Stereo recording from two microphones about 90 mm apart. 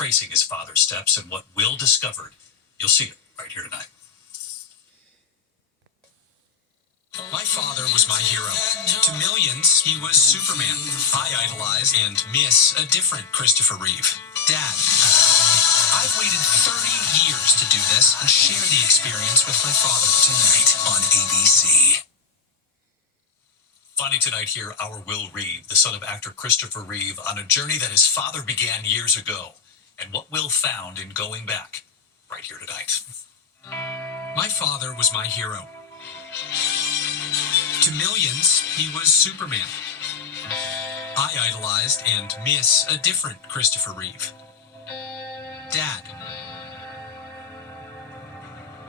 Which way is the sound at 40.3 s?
25° left (ahead or behind).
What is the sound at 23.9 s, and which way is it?
Speech, 30° left (ahead or behind).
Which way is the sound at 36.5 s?
35° left (ahead or behind).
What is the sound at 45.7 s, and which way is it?
Music, 35° left (ahead or behind).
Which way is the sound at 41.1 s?
35° left (ahead or behind).